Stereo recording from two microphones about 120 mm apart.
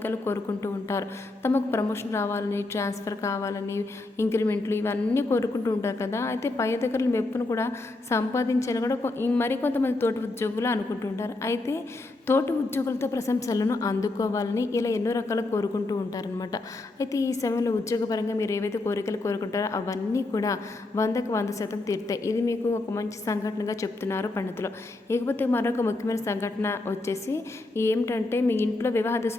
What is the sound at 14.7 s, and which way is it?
A woman's voice, 25° left (ahead or behind).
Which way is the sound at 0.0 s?
20° left (ahead or behind).